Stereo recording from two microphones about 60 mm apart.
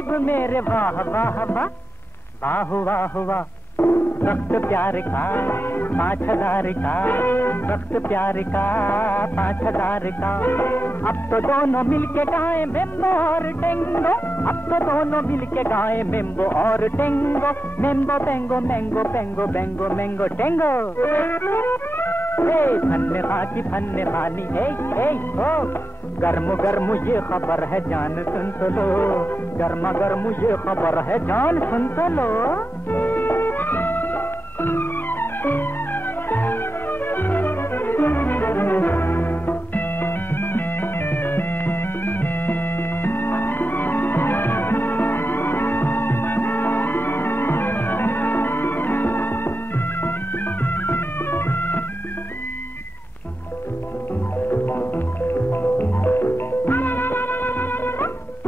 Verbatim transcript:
मेरे वाह वाह वाह वाह वाह वाह वक्त प्यार का पाँच हजार का वक्त प्यार का पाँच हजार का। अब तो दोनों मिलके गाएं मेम्बो और टेंगो, अब तो दोनों मिलके गाएं मेम्बो और टेंगो, मेम्बो पेंगो मैंगो पेंगो बेंगो मैंगो टेंगो। फन्ने खा की फन्ने खानी ए ए हो गर्म गर्म ये खबर है जान सुन तो लो, गर्मा गर्म ये खबर है जान सुन तो लो।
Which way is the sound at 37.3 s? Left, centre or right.
Left.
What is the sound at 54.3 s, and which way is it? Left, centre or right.
Music, left.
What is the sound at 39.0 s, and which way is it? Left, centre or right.
Music, left.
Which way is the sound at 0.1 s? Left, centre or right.
Left.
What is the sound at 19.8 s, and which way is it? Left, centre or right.
Music, left.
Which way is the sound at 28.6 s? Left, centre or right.
Left.